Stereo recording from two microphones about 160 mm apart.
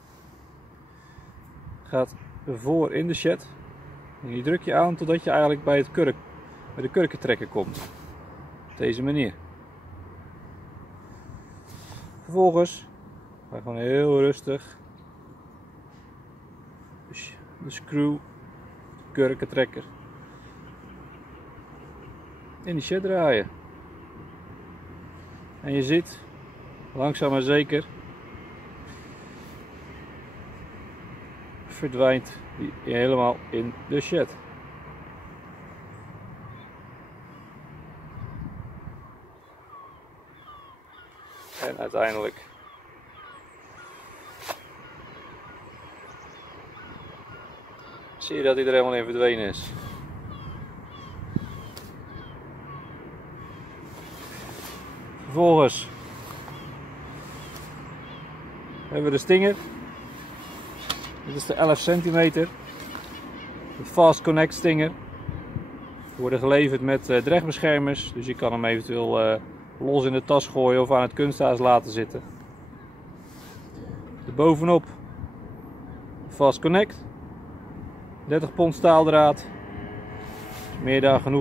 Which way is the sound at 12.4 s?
10° right (ahead or behind).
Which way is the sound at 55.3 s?
10° right (ahead or behind).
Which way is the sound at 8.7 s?
10° right (ahead or behind).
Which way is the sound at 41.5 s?
10° right (ahead or behind).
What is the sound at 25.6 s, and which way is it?
Speech, 10° right (ahead or behind).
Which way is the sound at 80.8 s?
10° right (ahead or behind).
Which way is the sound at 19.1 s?
10° right (ahead or behind).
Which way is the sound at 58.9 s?
15° right (ahead or behind).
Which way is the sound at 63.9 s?
5° right (ahead or behind).